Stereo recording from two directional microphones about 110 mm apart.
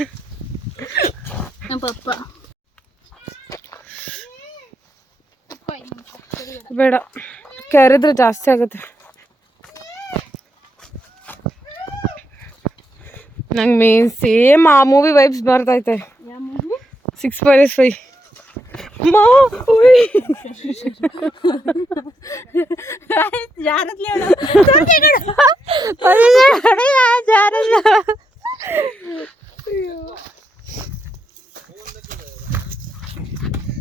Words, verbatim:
പപ്പ ಬೇಡ ಕರಿದ್ರೆ ಜಾಸ್ತಿ ಆಗುತ್ತೆ. ನಂಗೆ ಮೇನ್ ಸೇಮ್ ಆ ಮೂವಿ ವೈಬ್ಸ್ ಬರ್ತೈತೆ. ಸಿಕ್ಸ್ ಪಾಯಿಂಟ್ ಫೈವ್ ಮಾ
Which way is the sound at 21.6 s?
15° left (ahead or behind).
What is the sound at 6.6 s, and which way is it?
Speech, 15° left (ahead or behind).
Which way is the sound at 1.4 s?
15° left (ahead or behind).